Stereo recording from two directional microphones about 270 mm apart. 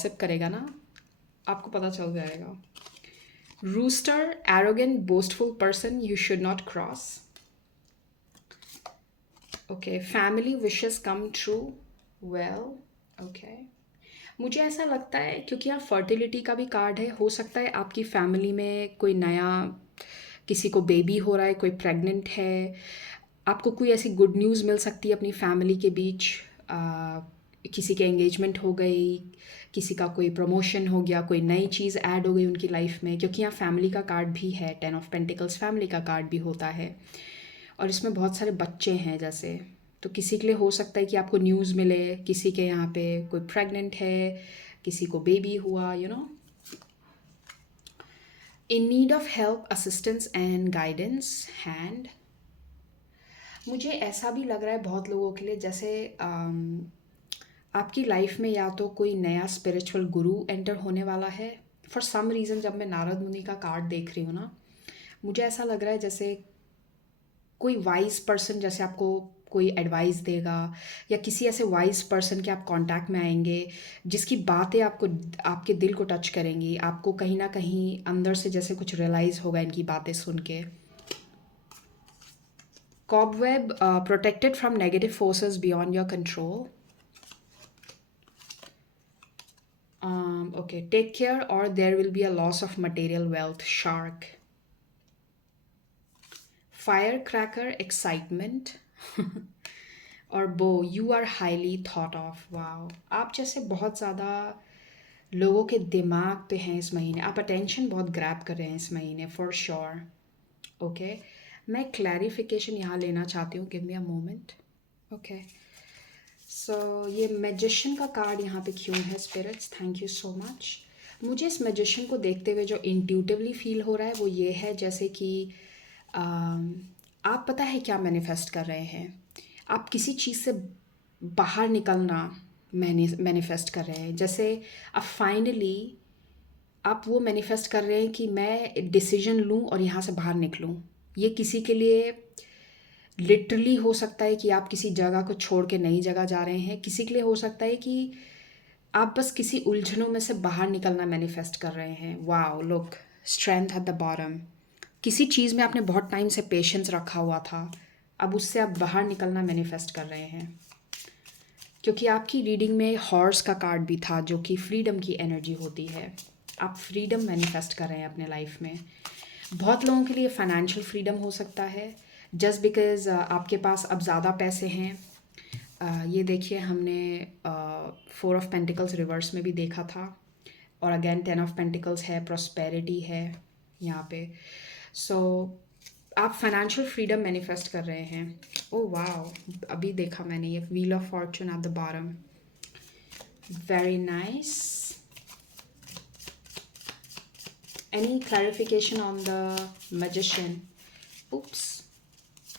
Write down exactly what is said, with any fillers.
Accept करेगा ना, आपको पता चल जाएगा। Rooster, arrogant, boastful person you should not cross. Okay, family wishes come true, well okay. मुझे ऐसा लगता है क्योंकि यहाँ फर्टिलिटी का भी कार्ड है, हो सकता है आपकी फैमिली में कोई नया, किसी को बेबी हो रहा है, कोई प्रेग्नेंट है, आपको कोई ऐसी गुड न्यूज़ मिल सकती है अपनी फैमिली के बीच। आ, किसी के एंगेजमेंट हो गई, किसी का कोई प्रमोशन हो गया, कोई नई चीज़ ऐड हो गई उनकी लाइफ में, क्योंकि यहाँ फैमिली का कार्ड भी है। टेन ऑफ पेंटिकल्स फैमिली का कार्ड भी होता है और इसमें बहुत सारे बच्चे हैं जैसे, तो किसी के लिए हो सकता है कि आपको न्यूज़ मिले, किसी के यहाँ पे कोई प्रेग्नेंट है, किसी को बेबी हुआ, you know. In need of help, assistance and guidance, hand. मुझे ऐसा भी लग रहा है बहुत लोगों के लिए जैसे आम, आपकी लाइफ में या तो कोई नया स्पिरिचुअल गुरु एंटर होने वाला है। फॉर सम रीज़न जब मैं नारद मुनि का कार्ड देख रही हूँ ना, मुझे ऐसा लग रहा है जैसे कोई वाइज पर्सन जैसे आपको कोई एडवाइस देगा, या किसी ऐसे वाइज पर्सन के आप कांटेक्ट में आएंगे जिसकी बातें आपको, आपके दिल को टच करेंगी, आपको कहीं ना कहीं अंदर से जैसे कुछ रियलाइज़ होगा इनकी बातें सुन के। Cobweb, protected from negative forces beyond your control. Um, okay, take care or there will be a loss of material wealth, shark. Firecracker, excitement. और bow, you are highly thought of. Wow, आप जैसे बहुत ज़्यादा लोगों के दिमाग पे हैं इस महीने, आप अटेंशन बहुत ग्रैब कर रहे हैं इस महीने फॉर श्योर। ओके, मैं क्लैरिफिकेशन यहाँ लेना चाहती हूँ, give me a moment. Okay, so so, ये मैजिशियन का कार्ड यहाँ पे क्यों है spirits, thank you so much. मुझे इस मैजिशियन को देखते हुए जो इंट्यूटिवली फील हो रहा है वो ये है जैसे कि आ, आप पता है क्या मैनिफेस्ट कर रहे हैं, आप किसी चीज़ से बाहर निकलना मैनि मैनिफेस्ट कर रहे हैं। जैसे अब फाइनली आप वो मैनिफेस्ट कर रहे हैं कि मैं डिसीजन लूँ और यहाँ से बाहर निकलूँ। ये किसी के लिए लिटरली हो सकता है कि आप किसी जगह को छोड़ के नई जगह जा रहे हैं, किसी के लिए हो सकता है कि आप बस किसी उलझनों में से बाहर निकलना मैनिफेस्ट कर रहे हैं। Wow, look, strength at the bottom. किसी चीज़ में आपने बहुत टाइम से पेशेंस रखा हुआ था, अब उससे आप बाहर निकलना मैनिफेस्ट कर रहे हैं। क्योंकि आपकी रीडिंग में हॉर्स का कार्ड भी था जो कि फ्रीडम की एनर्जी होती है। आप फ्रीडम मैनिफेस्ट कर रहे हैं अपने लाइफ में। बहुत लोगों के लिए फाइनेंशियल फ्रीडम हो सकता है, जस्ट बिकॉज़ आपके पास अब ज़्यादा पैसे हैं। uh, ये देखिए, हमने फोर ऑफ पेंटिकल्स रिवर्स में भी देखा था, और अगेन टेन ऑफ पेंटिकल्स है, प्रॉस्पेरिटी है यहाँ पे। सो so, आप फाइनेंशियल फ्रीडम मैनिफेस्ट कर रहे हैं। ओह वाओ, अभी देखा मैंने ये wheel of Fortune at the bottom, very nice. Any clarification on the magician? oops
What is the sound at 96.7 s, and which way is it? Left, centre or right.
Speech, left.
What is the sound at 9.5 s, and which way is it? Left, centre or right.
A woman's voice, left.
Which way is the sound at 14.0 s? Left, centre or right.
Left.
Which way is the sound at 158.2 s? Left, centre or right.
Left.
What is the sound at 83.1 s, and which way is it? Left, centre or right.
Speech, left.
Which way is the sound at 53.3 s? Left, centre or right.
Left.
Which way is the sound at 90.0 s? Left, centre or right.
Left.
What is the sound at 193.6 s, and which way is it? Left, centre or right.
Speech, left.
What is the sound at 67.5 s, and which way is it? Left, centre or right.
Speech, left.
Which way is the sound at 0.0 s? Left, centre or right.
Left.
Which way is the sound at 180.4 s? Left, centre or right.
Left.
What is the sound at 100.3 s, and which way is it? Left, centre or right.
Speech, left.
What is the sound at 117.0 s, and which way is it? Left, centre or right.
A woman's voice, left.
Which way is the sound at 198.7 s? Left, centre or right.
Left.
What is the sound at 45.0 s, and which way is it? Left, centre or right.
Speech, left.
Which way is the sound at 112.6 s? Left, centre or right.
Left.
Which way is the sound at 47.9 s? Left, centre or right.
Left.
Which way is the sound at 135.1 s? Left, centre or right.
Left.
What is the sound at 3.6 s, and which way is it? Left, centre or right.
A woman's voice, left.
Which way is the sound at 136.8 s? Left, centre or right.
Left.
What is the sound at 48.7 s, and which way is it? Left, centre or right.
Speech, left.